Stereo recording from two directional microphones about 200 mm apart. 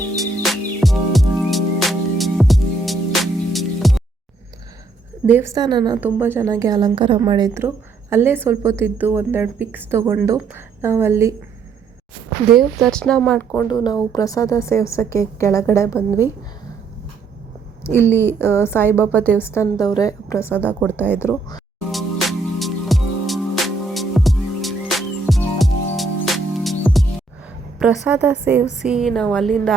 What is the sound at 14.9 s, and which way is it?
A woman's voice, 15° left (ahead or behind).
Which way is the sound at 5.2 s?
10° right (ahead or behind).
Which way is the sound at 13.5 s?
15° left (ahead or behind).